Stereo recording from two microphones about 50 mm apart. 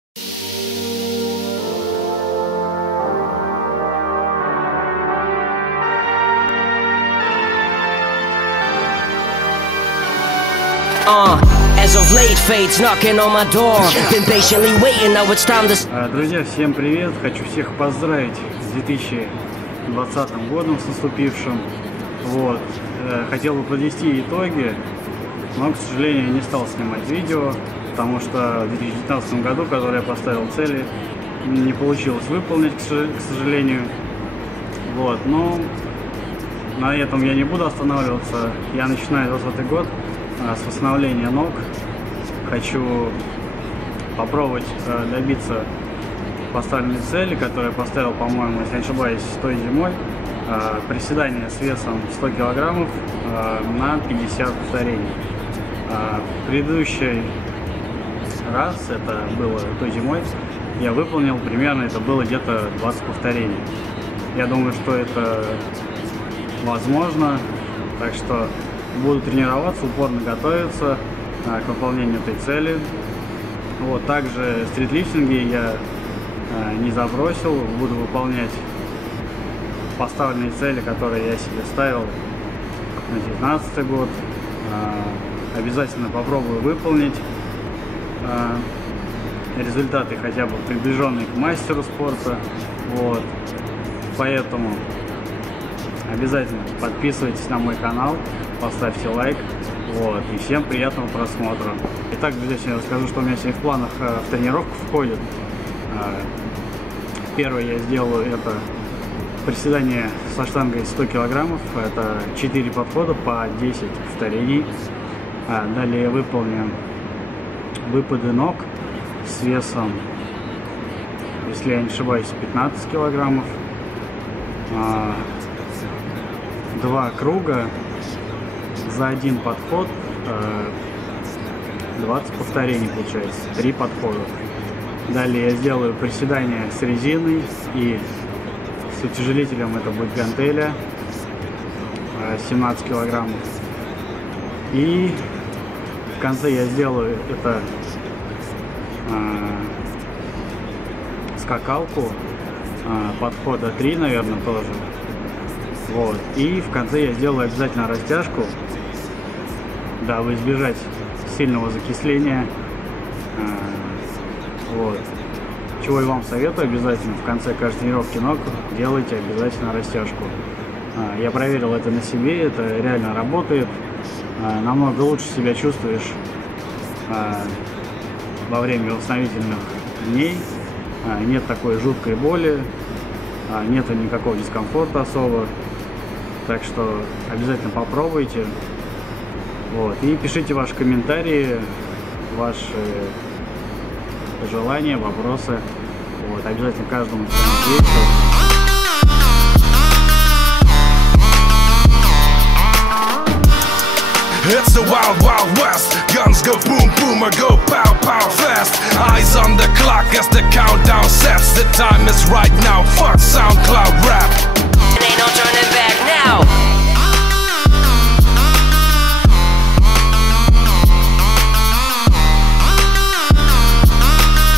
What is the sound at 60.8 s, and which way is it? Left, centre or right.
Speech, centre.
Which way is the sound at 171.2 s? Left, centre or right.
Centre.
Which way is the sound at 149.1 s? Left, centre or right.
Centre.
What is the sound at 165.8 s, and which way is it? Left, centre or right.
Speech, centre.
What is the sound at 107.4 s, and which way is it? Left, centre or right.
Speech, centre.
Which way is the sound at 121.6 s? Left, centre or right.
Centre.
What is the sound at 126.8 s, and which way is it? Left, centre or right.
Speech, centre.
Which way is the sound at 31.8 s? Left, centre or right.
Centre.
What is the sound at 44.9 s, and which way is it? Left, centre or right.
Speech, centre.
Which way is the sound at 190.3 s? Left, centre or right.
Centre.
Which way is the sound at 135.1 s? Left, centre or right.
Centre.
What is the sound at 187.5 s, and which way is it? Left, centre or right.
Speech, centre.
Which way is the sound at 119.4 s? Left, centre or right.
Centre.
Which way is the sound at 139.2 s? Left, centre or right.
Centre.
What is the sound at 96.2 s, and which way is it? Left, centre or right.
Speech, centre.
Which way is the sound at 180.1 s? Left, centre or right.
Centre.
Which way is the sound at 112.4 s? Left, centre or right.
Centre.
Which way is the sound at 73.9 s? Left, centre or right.
Centre.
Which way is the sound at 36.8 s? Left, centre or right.
Centre.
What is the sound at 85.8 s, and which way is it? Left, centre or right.
Speech, centre.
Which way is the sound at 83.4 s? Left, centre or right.
Centre.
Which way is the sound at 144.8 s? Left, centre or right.
Centre.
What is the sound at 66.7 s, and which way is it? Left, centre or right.
Speech, centre.